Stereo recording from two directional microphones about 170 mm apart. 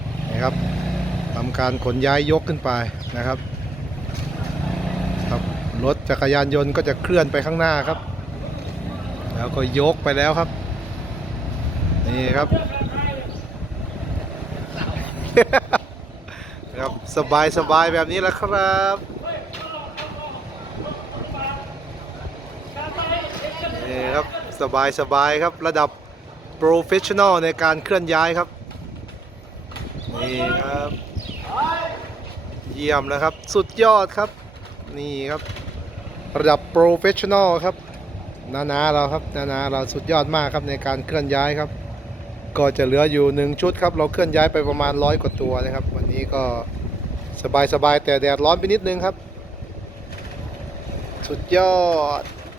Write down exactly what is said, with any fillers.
นะครับทำการขนย้ายยกขึ้นไปนะครับรถจักรยานยนต์ก็จะเคลื่อนไปข้างหน้าครับแล้วก็ยกไปแล้วครับนี่ครับครับสบายสบายแบบนี้แหละครับนี่ครับสบายสบายครับระดับโปรเฟชชั่นอลในการเคลื่อนย้ายครับนี่ครับเยี่ยมนะครับสุดยอดครับนี่ครับระดับโปรเฟชชั่นอลครับนานาเราครับนานาเราสุดยอดมากครับในการเคลื่อนย้ายครับก็จะเหลืออยู่หนึ่งชุดครับเราเคลื่อนย้ายไปประมาณร้อยกว่าตัวนะครับวันนี้ก็สบายสบายแต่แดดร้อนไปนิดนึงครับสุดยอด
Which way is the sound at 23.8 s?
Centre (ahead or behind).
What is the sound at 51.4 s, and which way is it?
Speech, 5° left (ahead or behind).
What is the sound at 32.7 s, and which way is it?
Speech, centre (ahead or behind).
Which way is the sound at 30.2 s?
5° right (ahead or behind).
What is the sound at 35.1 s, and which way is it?
Speech, centre (ahead or behind).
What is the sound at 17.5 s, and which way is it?
Speech, centre (ahead or behind).